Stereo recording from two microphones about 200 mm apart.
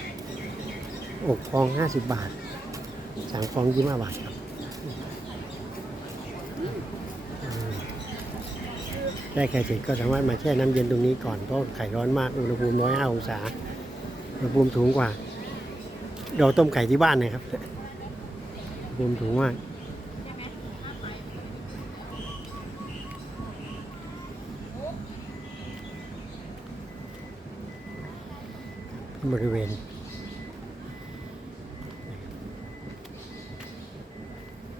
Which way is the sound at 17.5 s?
Centre (ahead or behind).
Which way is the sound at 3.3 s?
20° right (ahead or behind).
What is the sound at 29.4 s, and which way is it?
A man's voice, 5° right (ahead or behind).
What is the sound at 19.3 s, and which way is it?
A man's voice, 5° left (ahead or behind).